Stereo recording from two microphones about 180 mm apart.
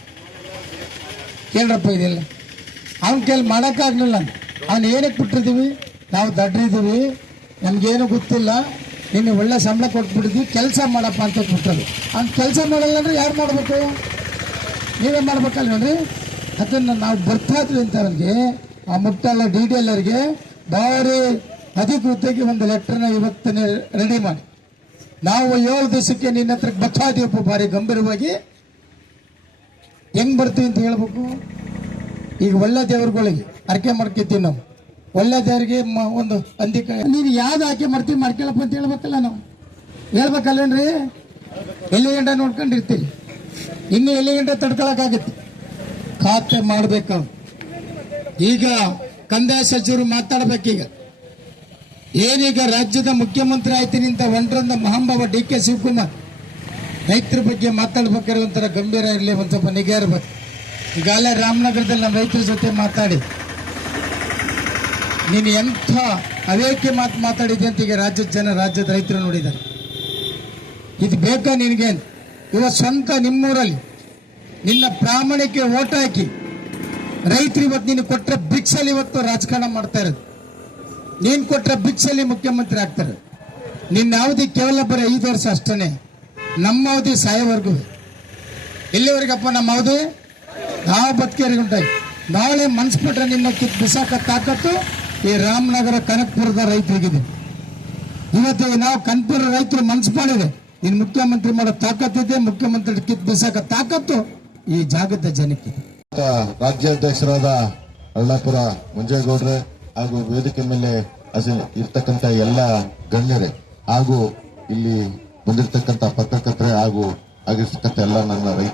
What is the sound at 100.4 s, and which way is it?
A man's voice, 35° right (ahead or behind).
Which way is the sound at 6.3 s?
30° right (ahead or behind).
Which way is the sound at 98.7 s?
30° right (ahead or behind).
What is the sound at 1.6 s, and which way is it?
Speech, 30° right (ahead or behind).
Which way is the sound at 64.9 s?
20° left (ahead or behind).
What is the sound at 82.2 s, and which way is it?
Speech, 30° right (ahead or behind).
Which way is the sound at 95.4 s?
35° right (ahead or behind).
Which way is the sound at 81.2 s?
60° right (ahead or behind).